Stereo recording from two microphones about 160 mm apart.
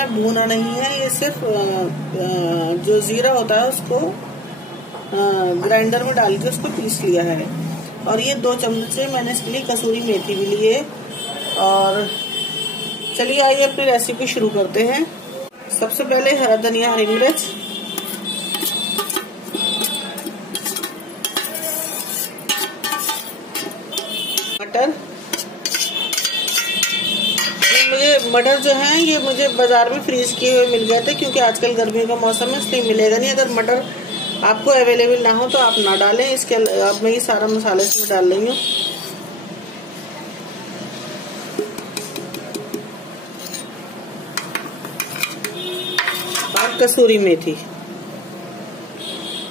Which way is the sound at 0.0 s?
50° left (ahead or behind).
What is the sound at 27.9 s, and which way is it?
A man's voice, 55° left (ahead or behind).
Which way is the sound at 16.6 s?
60° left (ahead or behind).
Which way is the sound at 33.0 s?
55° left (ahead or behind).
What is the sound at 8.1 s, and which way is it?
A woman's voice, 60° left (ahead or behind).